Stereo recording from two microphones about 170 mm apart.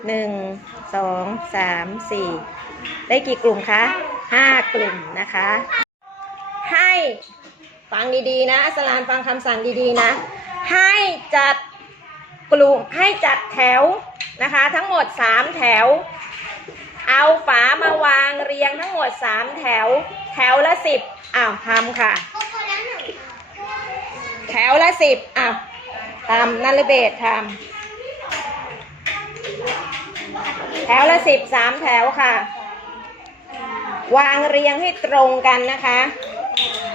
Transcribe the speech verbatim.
หนึ่งสองสามสี่ได้กี่กลุ่มคะห้ากลุ่มนะคะให้ฟังดีๆนะอัสลามฟังคำสั่งดีๆนะให้จัดกลุ่มให้จัดแถวนะคะทั้งหมดสามแถวเอาฝามาวางเรียงทั้งหมดสามแถวแถวละสิบอ้าวทำค่ะแถวละสิบอ้าวทำนัลเบศทำแถวละสิบสามแถวค่ะวางเรียงให้ตรงกันนะคะ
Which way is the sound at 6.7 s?
10° right (ahead or behind).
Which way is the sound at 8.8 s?
30° right (ahead or behind).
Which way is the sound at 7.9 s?
20° right (ahead or behind).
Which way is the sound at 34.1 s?
10° left (ahead or behind).